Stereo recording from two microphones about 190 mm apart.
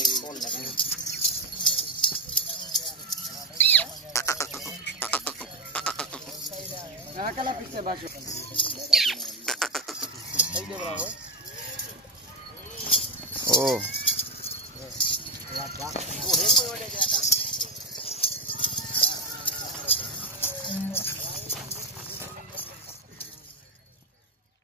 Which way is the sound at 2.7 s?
20° left (ahead or behind).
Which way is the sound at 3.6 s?
10° left (ahead or behind).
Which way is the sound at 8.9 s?
Centre (ahead or behind).